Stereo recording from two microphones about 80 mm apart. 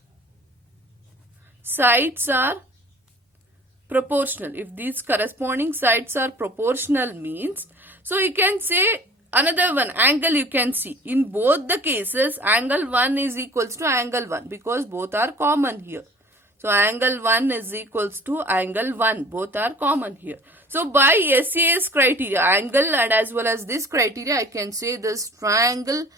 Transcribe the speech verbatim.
sides are proportional. If these corresponding sides are proportional means, so you can say another one angle you can see. In both the cases, angle one is equals to angle one because both are common here. So angle one is equals to angle one. Both are common here. So by S A S criteria, angle and as well as this criteria, I can say this triangle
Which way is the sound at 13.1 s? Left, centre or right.
Right.